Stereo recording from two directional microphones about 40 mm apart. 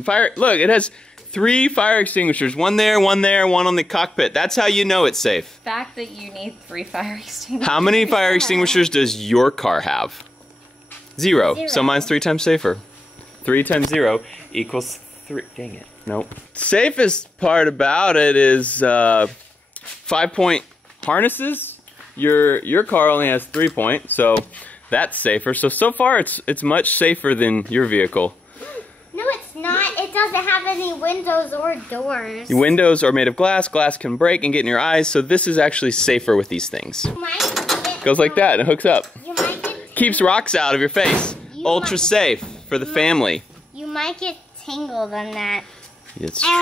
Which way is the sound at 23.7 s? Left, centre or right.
Left.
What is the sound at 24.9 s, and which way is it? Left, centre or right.
Speech, left.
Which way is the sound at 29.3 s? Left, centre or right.
Left.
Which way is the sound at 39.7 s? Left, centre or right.
Left.